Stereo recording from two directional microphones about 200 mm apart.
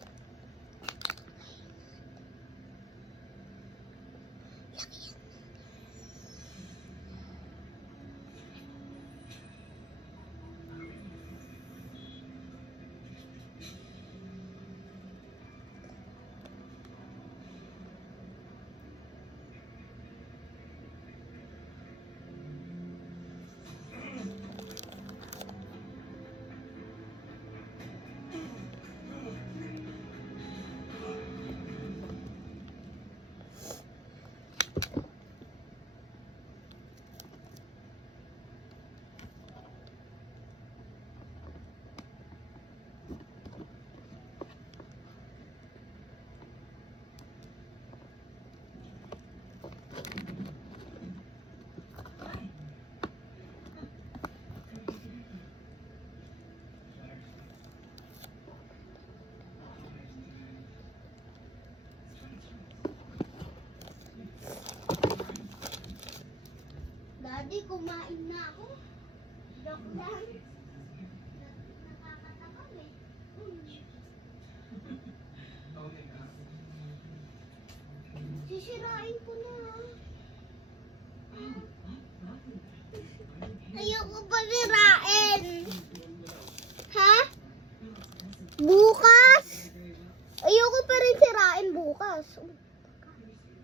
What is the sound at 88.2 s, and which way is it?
Patter, 5° right (ahead or behind).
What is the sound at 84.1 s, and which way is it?
Child singing, 5° right (ahead or behind).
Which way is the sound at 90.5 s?
15° left (ahead or behind).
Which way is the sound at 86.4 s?
35° right (ahead or behind).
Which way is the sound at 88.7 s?
20° right (ahead or behind).